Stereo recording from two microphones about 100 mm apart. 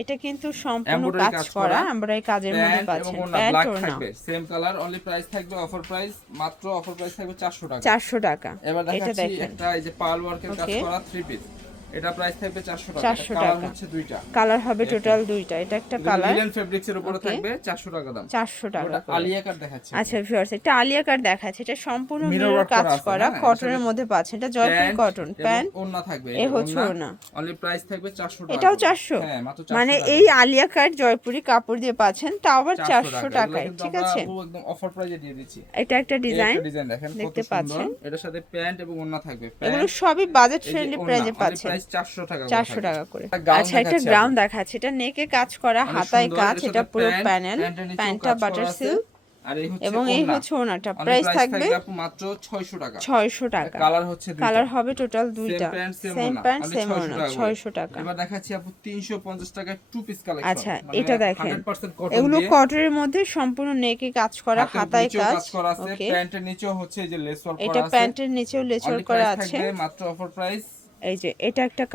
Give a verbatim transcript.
এটা কিন্তু সম্পূর্ণ কাজ করা এমব্রয়ডারি কাজের মধ্যে পাচ্ছেন। প্যান্ট থাকবে সেম কালার, অনলি প্রাইস থাকবে অফার প্রাইস, মাত্র অফার প্রাইস থাকবে চারশো টাকা। চারশো টাকা। এবার দেখাচ্ছি একটা এই যে পার্ল ওয়ার্কের কাজ করা থ্রি পিস, এটা প্রাইস থাকবে চারশো টাকা। চারশো টাকা হচ্ছে দুইটা কালার হবে, টোটাল দুইটা। এটা একটা কালার লিনেন ফেব্রিক্স এর উপরে থাকবে, চারশো টাকা দাম। চারশো টাকা। এটা আলিয়া কাট দেখাচ্ছি। আচ্ছা ভিউয়ার্স, এটা আলিয়া কাট দেখাচ্ছে, এটা সম্পূর্ণ মিরর কাজ করা কটনের মধ্যে পাচ্ছেন। এটা জয়পুরি কটন, প্যান্ট ওন্না থাকবে, এই হচ্ছে ওন্না, অনলি প্রাইস থাকবে চারশো টাকা। এটাও চারশো? হ্যাঁ মাত্র চারশো। মানে এই আলিয়া কাট জয়পুরি কাপড় দিয়ে পাচ্ছেন, তাও আবার চারশো টাকায়, ঠিক আছে? একদম অফার প্রাইসে দিয়ে দিচ্ছি। এটা একটা ডিজাইন, এটা ডিজাইন দেখেন দেখতে পাচ্ছেন, এটার সাথে প্যান্ট এবং ওন্না থাকবে। এগুলো সবই বাজেট ফ্রেন্ডলি প্রাইসে পাচ্ছেন, প্রাইস চারশো টাকা। চারশো টাকা করে। আচ্ছা একটা গ্রাউন্ড দেখাচ্ছে, এটা নেকে কাজ করা, হাতায় কাজ, এটা পুরো প্যানেল, প্যান্টটা বাটার সিল্ক এবং এই হচ্ছে ওনাটা। প্রাইস থাকবে মাত্র ছয়শো টাকা। ছয়শো টাকা। কালার হচ্ছে দুইটা, কালার হবে টোটাল দুইটা, সেম প্যান্ট সেম ওনা, ছয়শো টাকা। এবার দেখাচ্ছি আপু তিনশো পঞ্চাশ টাকা টু পিস কালেকশন। আচ্ছা এটা দেখেন, এগুলো কটনের মধ্যে সম্পূর্ণ নেকে কাজ করা, হাতায় কাজ করা আছে, প্যান্টের নিচেও হচ্ছে এই যে লেস ওয়ার্ক করা আছে, এটা প্যান্টের নিচেও লেস ওয়ার্ক করা আছে। মাত্র অফার প্রাইস এই যে এটা একটা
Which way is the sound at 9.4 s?
35° left (ahead or behind).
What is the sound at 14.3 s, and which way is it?
A woman's voice, 25° left (ahead or behind).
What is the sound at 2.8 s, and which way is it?
A woman's voice, 10° left (ahead or behind).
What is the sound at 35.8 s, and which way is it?
Speech, 15° left (ahead or behind).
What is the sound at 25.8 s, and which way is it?
Speech, 35° left (ahead or behind).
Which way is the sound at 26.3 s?
15° left (ahead or behind).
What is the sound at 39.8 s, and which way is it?
Speech, 10° left (ahead or behind).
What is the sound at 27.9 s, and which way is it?
Speech, 45° left (ahead or behind).